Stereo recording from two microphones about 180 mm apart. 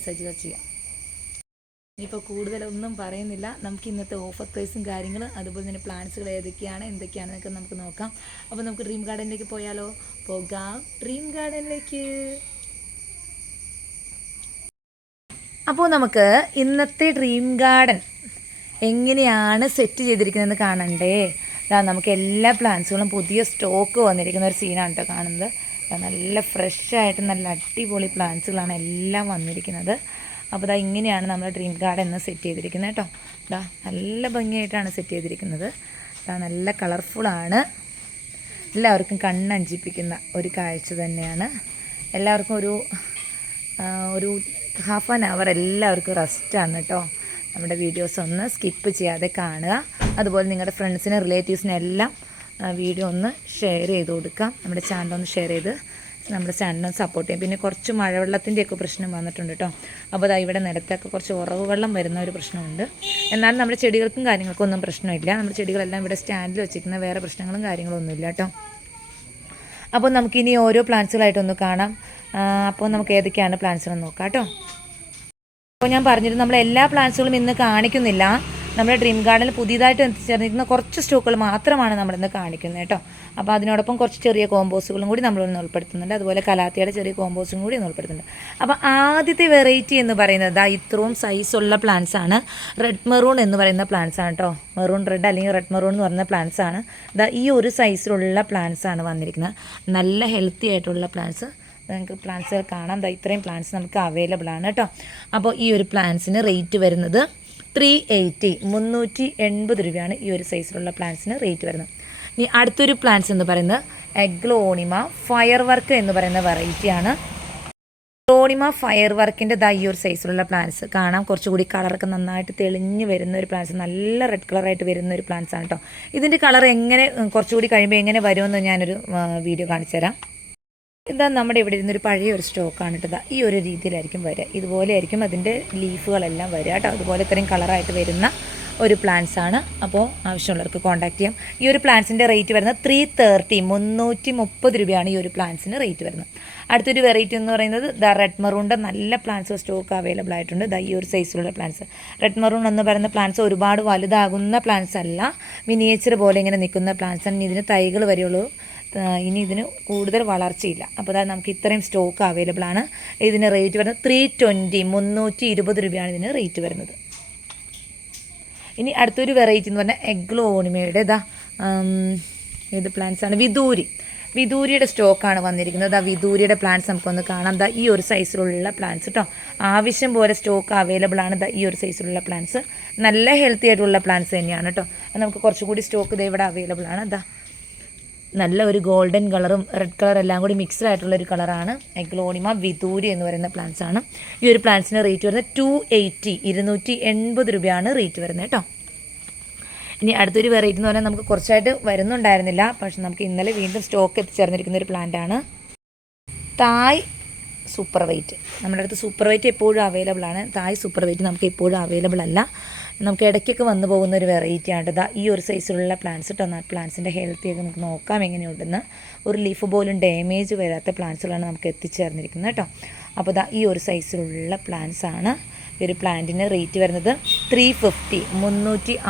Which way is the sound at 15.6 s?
20° right (ahead or behind).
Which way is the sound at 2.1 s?
5° left (ahead or behind).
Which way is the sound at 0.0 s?
Centre (ahead or behind).